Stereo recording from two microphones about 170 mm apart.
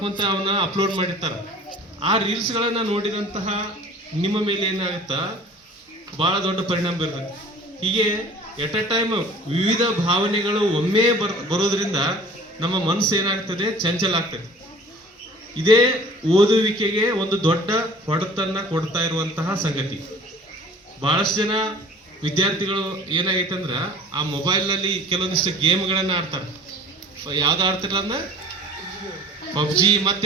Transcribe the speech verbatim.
ಅಂತ ಅವನ್ನ ಅಪ್ಲೋಡ್ ಮಾಡಿರ್ತಾರೆ. ಆ ರೀಲ್ಸ್ಗಳನ್ನು ನೋಡಿದಂತಹ ನಿಮ್ಮ ಮೇಲೆ ಏನಾಗುತ್ತಾ ಭಾಳ ದೊಡ್ಡ ಪರಿಣಾಮ ಬೀರ್ತದೆ. ಹೀಗೆ ಎಟ್ ಅ ಟೈಮ್ ವಿವಿಧ ಭಾವನೆಗಳು ಒಮ್ಮೆ ಬರ್ ಬರೋದ್ರಿಂದ ನಮ್ಮ ಮನಸ್ಸು ಏನಾಗ್ತದೆ, ಚಂಚಲ ಆಗ್ತದೆ. ಇದೇ ಓದುವಿಕೆಗೆ ಒಂದು ದೊಡ್ಡ ಹೊಡೆತನ್ನ ಕೊಡ್ತಾ ಇರುವಂತಹ ಸಂಗತಿ. ಬಹಳಷ್ಟು ಜನ ವಿದ್ಯಾರ್ಥಿಗಳು ಏನಾಗೈತೆ ಅಂದ್ರೆ ಆ ಮೊಬೈಲ್ನಲ್ಲಿ ಕೆಲವೊಂದಿಷ್ಟು ಗೇಮ್ಗಳನ್ನು ಆಡ್ತಾರೆ. ಯಾವ್ದು ಆಡ್ತಿರಲ್ಲ ಅಂದ್ರೆ ಪಬ್ಜಿ ಮತ್ತೆ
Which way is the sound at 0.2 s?
30° right (ahead or behind).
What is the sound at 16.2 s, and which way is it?
Speech, 35° right (ahead or behind).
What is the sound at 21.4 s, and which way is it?
A man's voice, 30° right (ahead or behind).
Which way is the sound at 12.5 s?
30° right (ahead or behind).